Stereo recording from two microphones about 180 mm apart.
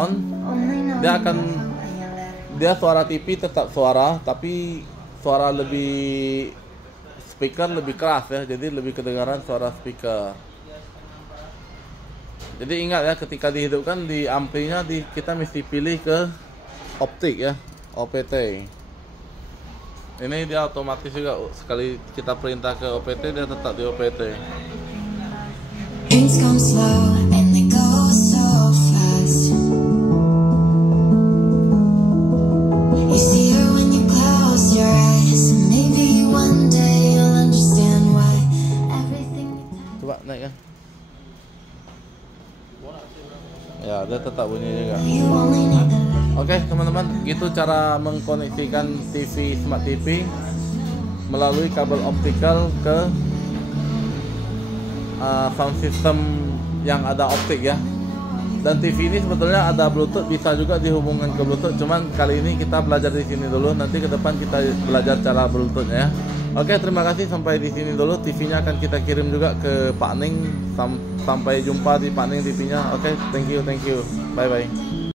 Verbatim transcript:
Dia akan dia suara T V tetap suara, tapi suara lebih speaker lebih keras ya, jadi lebih kedengaran suara speaker. Jadi ingat ya, ketika dihidupkan di amplinya di, kita mesti pilih ke optik ya, O P T. Ini dia otomatis juga, sekali kita perintah ke O P T dia tetap di O P T. Coba naik kan? Ya, dia tetap bunyi juga. Oke teman-teman, gitu cara mengkoneksikan T V Smart T V melalui kabel optikal ke uh, sound system yang ada optik ya. Dan T V ini sebetulnya ada Bluetooth, bisa juga dihubungkan ke Bluetooth. Cuman kali ini kita belajar di sini dulu, nanti ke depan kita belajar cara Bluetoothnya ya. Oke, terima kasih, sampai di sini dulu. T V-nya akan kita kirim juga ke Pak Ning. Sampai jumpa di Pak Ning T V-nya. Oke, thank you, thank you, bye bye.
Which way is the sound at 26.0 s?
45° left (ahead or behind).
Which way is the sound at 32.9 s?
35° left (ahead or behind).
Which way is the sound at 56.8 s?
15° left (ahead or behind).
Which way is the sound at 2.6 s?
15° left (ahead or behind).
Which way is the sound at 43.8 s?
30° left (ahead or behind).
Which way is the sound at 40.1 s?
50° left (ahead or behind).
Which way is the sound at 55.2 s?
15° left (ahead or behind).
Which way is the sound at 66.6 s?
15° left (ahead or behind).